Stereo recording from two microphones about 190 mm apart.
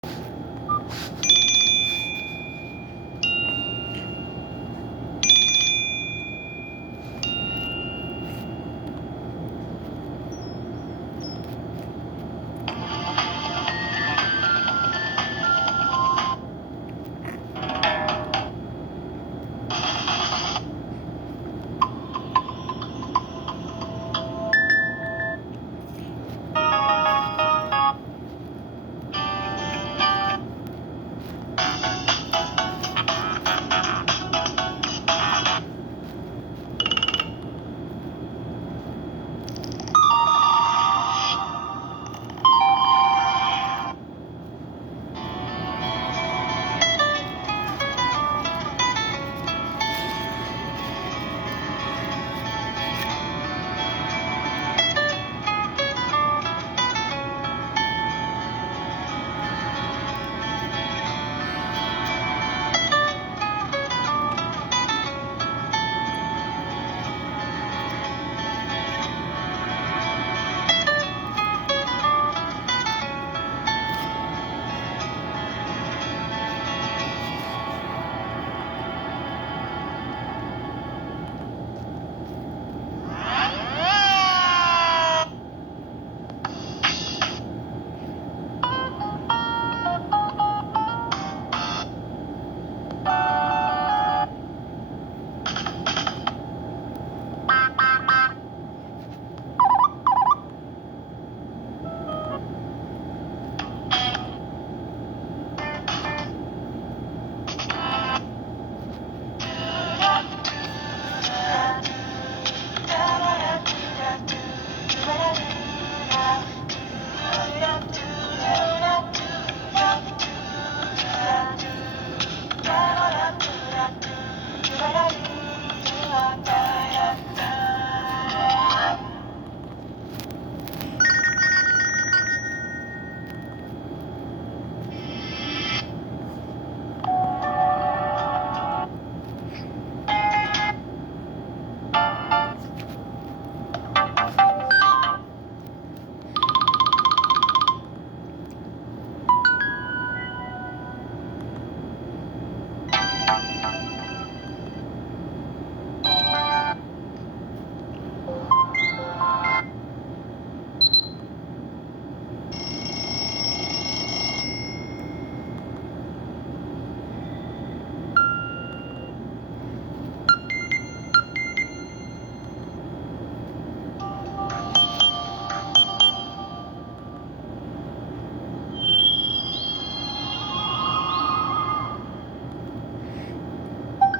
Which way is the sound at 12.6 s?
25° left (ahead or behind).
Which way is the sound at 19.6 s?
30° left (ahead or behind).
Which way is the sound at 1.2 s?
70° left (ahead or behind).